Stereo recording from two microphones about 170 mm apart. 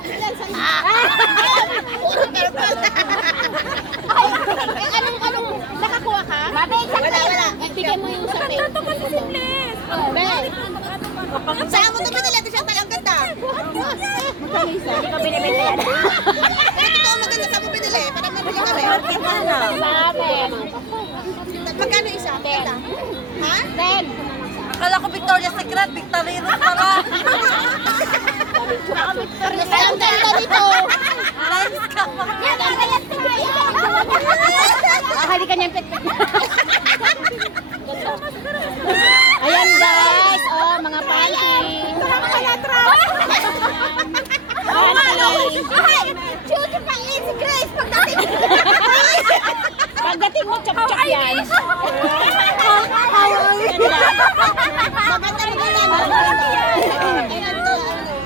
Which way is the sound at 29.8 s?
25° right (ahead or behind).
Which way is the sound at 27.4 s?
30° left (ahead or behind).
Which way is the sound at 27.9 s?
55° right (ahead or behind).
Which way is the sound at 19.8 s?
30° left (ahead or behind).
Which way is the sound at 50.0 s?
35° left (ahead or behind).